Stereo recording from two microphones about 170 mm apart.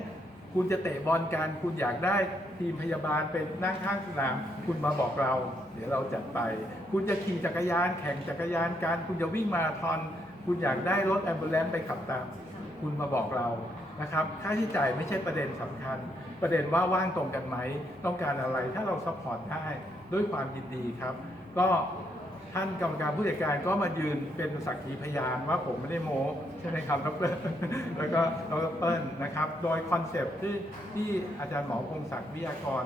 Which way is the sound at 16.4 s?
15° left (ahead or behind).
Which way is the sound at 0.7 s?
15° left (ahead or behind).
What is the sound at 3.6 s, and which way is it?
A man's voice, 15° left (ahead or behind).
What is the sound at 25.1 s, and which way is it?
A man's voice, 15° left (ahead or behind).